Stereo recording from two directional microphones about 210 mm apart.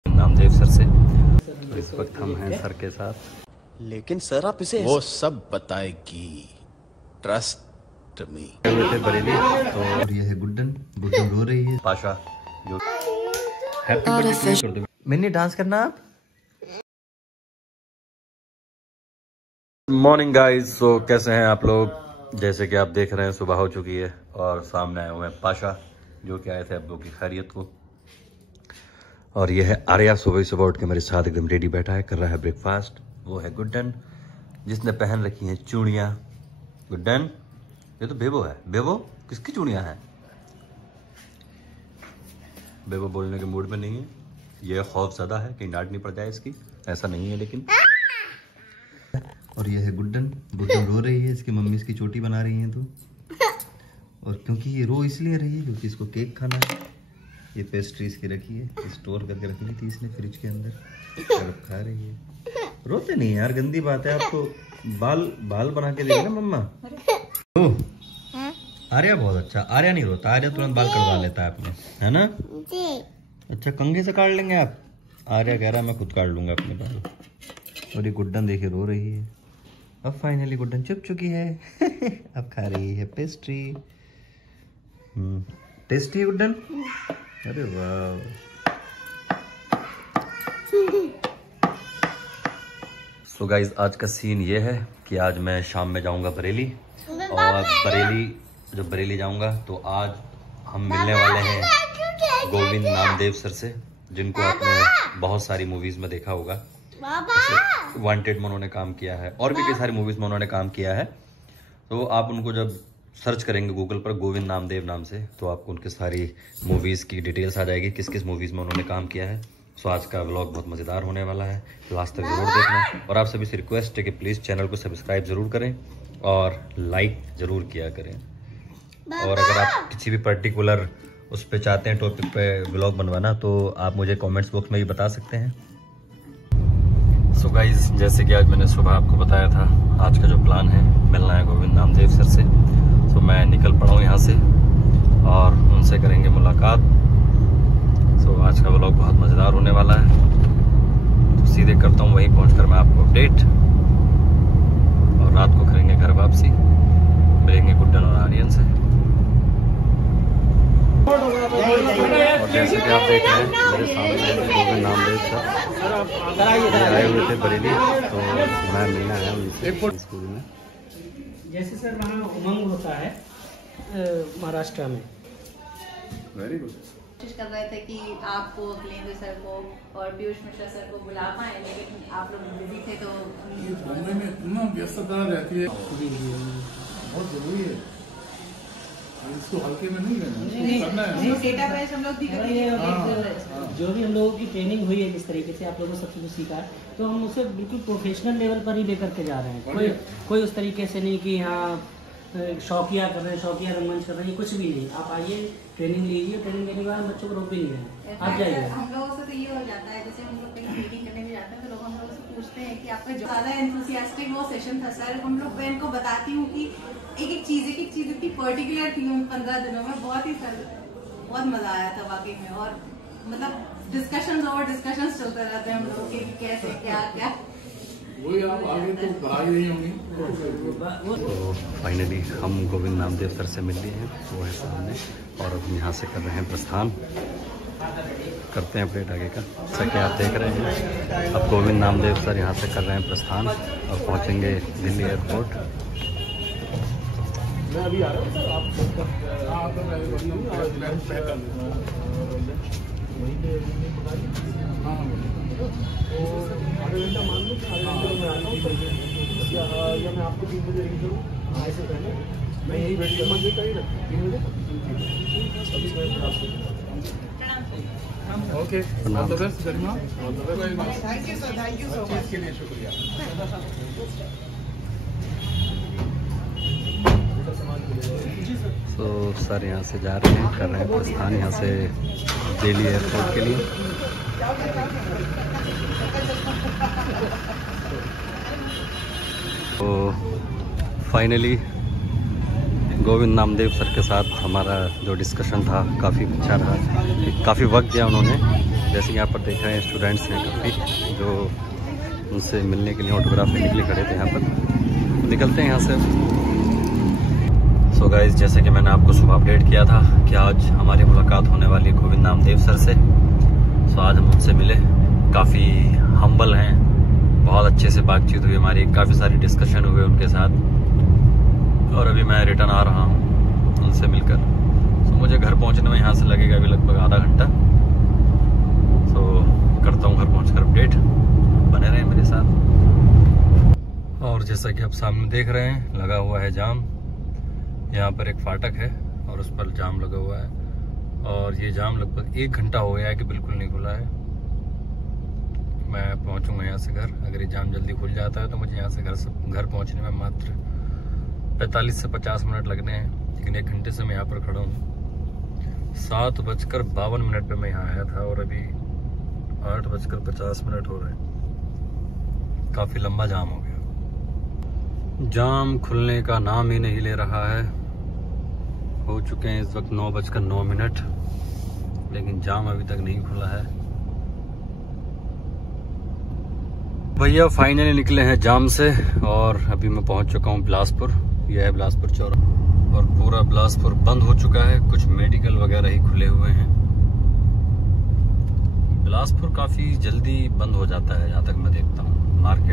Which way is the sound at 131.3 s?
15° right (ahead or behind).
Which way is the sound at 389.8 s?
15° right (ahead or behind).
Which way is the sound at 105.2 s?
15° right (ahead or behind).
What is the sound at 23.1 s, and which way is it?
Speech, 10° left (ahead or behind).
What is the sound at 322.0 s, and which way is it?
Speech, 10° right (ahead or behind).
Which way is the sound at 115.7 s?
15° right (ahead or behind).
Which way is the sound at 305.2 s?
10° right (ahead or behind).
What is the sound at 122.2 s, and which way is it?
A child's voice, centre (ahead or behind).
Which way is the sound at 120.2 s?
15° right (ahead or behind).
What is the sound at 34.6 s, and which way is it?
Speech, centre (ahead or behind).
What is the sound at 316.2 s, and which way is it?
Speech, 15° right (ahead or behind).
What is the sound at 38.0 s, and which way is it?
Speech, 5° right (ahead or behind).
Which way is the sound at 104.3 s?
Centre (ahead or behind).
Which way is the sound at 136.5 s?
Centre (ahead or behind).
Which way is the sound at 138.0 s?
10° right (ahead or behind).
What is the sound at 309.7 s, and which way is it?
Speech, 15° right (ahead or behind).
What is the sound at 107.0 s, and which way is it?
A child's voice, centre (ahead or behind).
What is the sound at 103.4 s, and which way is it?
Speech, 15° right (ahead or behind).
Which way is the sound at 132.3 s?
15° right (ahead or behind).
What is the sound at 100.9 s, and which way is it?
A child's voice, centre (ahead or behind).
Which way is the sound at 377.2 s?
10° right (ahead or behind).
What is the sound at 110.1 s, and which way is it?
Speech, 15° right (ahead or behind).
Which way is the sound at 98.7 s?
15° right (ahead or behind).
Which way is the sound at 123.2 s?
15° right (ahead or behind).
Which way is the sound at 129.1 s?
Centre (ahead or behind).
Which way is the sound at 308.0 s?
15° right (ahead or behind).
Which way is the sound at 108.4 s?
15° right (ahead or behind).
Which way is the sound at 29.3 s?
20° left (ahead or behind).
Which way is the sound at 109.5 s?
Centre (ahead or behind).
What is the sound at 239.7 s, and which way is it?
Speech, centre (ahead or behind).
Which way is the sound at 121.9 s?
15° right (ahead or behind).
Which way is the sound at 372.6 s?
5° right (ahead or behind).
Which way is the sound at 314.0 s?
10° right (ahead or behind).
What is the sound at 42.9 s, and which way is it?
Speech, centre (ahead or behind).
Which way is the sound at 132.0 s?
Centre (ahead or behind).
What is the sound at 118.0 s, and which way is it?
A child's voice, centre (ahead or behind).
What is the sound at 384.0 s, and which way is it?
Speech, 15° right (ahead or behind).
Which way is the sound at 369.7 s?
Centre (ahead or behind).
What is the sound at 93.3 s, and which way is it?
Speech, 10° right (ahead or behind).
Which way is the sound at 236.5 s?
10° right (ahead or behind).